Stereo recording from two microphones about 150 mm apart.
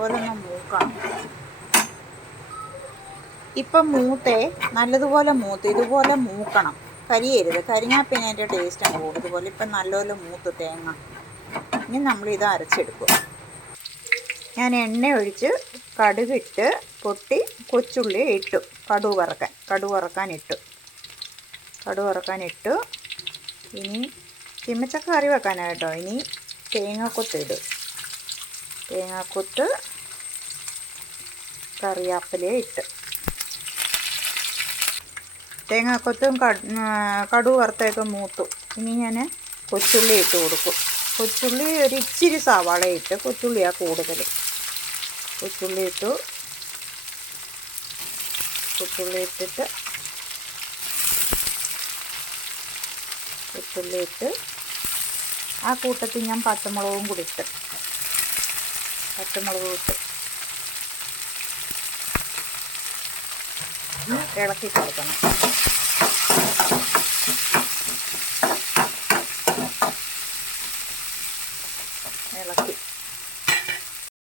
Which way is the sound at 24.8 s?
5° left (ahead or behind).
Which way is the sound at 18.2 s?
10° left (ahead or behind).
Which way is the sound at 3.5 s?
15° left (ahead or behind).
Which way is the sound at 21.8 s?
10° left (ahead or behind).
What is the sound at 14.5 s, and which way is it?
Speech, 5° left (ahead or behind).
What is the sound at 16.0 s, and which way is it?
Frying, 5° left (ahead or behind).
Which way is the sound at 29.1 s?
10° left (ahead or behind).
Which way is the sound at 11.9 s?
15° left (ahead or behind).